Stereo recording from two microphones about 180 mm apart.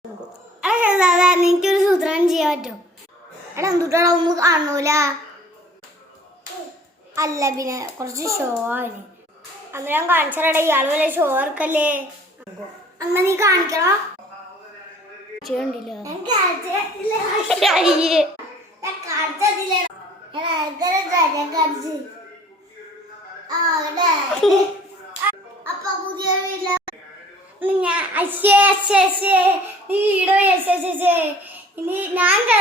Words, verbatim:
അല്ല സാധാരണ എനിക്കൊരു സൂത്രം ചെയ്യാൻ പറ്റും. എടാ എന്തുട്ടാ ഒന്നും കാണൂല. അല്ല പിന്നെ കുറച്ച് ഷോ ആവിന്. അന്ന് ഞാൻ കാണിച്ചാലടാ ഇയാൾ വല്ല ഷോ ഇറക്കല്ലേ. അന്ന് നീ കാണിക്കണോ? അപ്പൊ പുതിയ വീട്ടില് ഞാൻ ഇനി ഞാൻ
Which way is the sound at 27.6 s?
5° right (ahead or behind).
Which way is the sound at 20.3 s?
25° right (ahead or behind).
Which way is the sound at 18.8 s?
15° right (ahead or behind).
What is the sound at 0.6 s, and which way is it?
Child singing, 5° right (ahead or behind).